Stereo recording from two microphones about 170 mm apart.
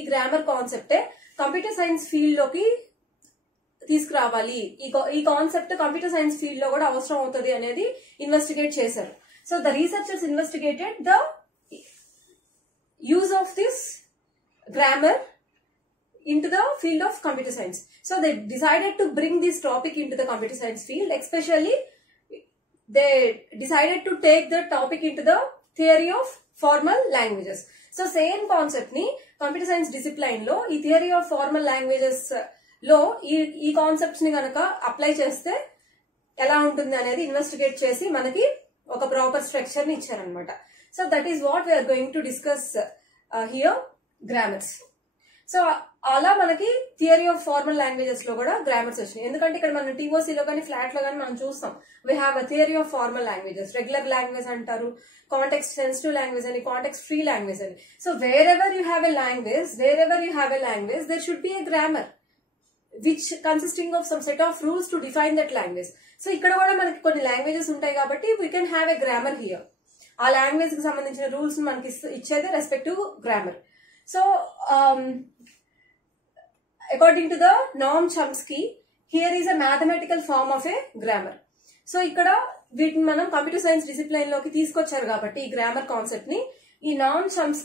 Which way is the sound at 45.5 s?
15° left (ahead or behind).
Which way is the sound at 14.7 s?
25° left (ahead or behind).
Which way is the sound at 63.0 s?
25° left (ahead or behind).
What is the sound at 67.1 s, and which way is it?
A woman's voice, 25° left (ahead or behind).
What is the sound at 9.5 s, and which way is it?
A woman's voice, 10° left (ahead or behind).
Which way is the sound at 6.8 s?
25° left (ahead or behind).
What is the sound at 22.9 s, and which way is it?
A woman's voice, 20° left (ahead or behind).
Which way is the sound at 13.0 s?
20° left (ahead or behind).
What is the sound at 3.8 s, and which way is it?
A woman's voice, 25° left (ahead or behind).